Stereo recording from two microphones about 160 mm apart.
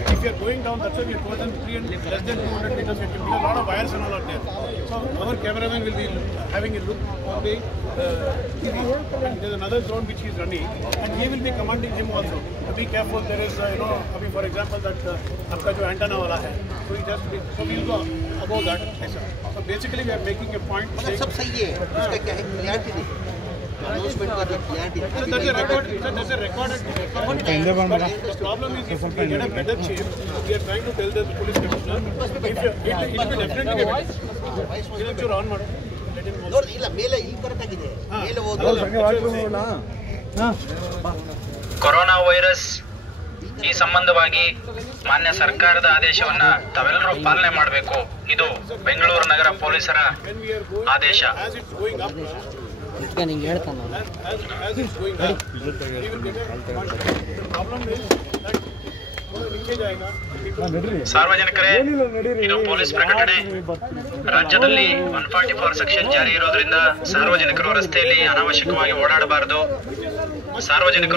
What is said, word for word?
If you are going down, that's why we have told them three and less than two hundred meters. Because a lot of wires and all are there. So our cameraman will be having a look on the uh, T V. And there is another drone which he is running, and he will be commanding him also to be careful. There is, uh, you know, I mean, for example, that आपका जो antenna वाला है, so he just be, so we will go above that. So basically, we are making a point. मतलब सब सही है. उसका क्या है? Clarity नहीं. Announcement का clarity. So that's a record. So that's a recorded. But the problem is if we get a better chief, we are trying to tell the police commissioner. If you, it will definitely get better. He will to run more. No, ಇಲ್ಲ ಮೇಲೆ ಇಲ್ಲಿ correct ಆಗಿದೆ. ಮೇಲೆ ಹೋಗೋಣ. Corona virus ಈ ಸಂಬಂಧವಾಗಿ ಮಾನ್ಯ ಸರ್ಕಾರದ ಆದೇಶವನ್ನ ತಾವೆಲ್ಲರೂ ಪಾಲನೆ ಮಾಡಬೇಕು. ಇದು ಬೆಂಗಳೂರು ನಗರ ಪೊಲೀಸರ ಆದೇಶ. ನಿಂಗೆ ಹೇಳ್ತಾನೆ. ಸಾರ್ವಜನಿಕರೇ, ಇದು ಪೊಲೀಸ್ ಪ್ರಕಟಣೆ. ರಾಜ್ಯದಲ್ಲಿ ಒನ್ ಫಾರ್ಟಿ ಫೋರ್ ಸೆಕ್ಷನ್ ಜಾರಿ ಇರೋದ್ರಿಂದ ಸಾರ್ವಜನಿಕರು ರಸ್ತೆಯಲ್ಲಿ ಅನಾವಶ್ಯಕವಾಗಿ ಓಡಾಡಬಾರದು. ಸಾರ್ವಜನಿಕರು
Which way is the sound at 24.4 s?
Centre (ahead or behind).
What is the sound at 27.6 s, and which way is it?
Speech, 90° right.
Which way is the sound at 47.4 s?
5° left (ahead or behind).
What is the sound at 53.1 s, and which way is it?
Speech, 30° left (ahead or behind).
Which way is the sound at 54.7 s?
30° left (ahead or behind).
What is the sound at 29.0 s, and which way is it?
Speech, 60° right (ahead or behind).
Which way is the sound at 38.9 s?
20° left (ahead or behind).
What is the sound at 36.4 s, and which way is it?
Speech, 5° right (ahead or behind).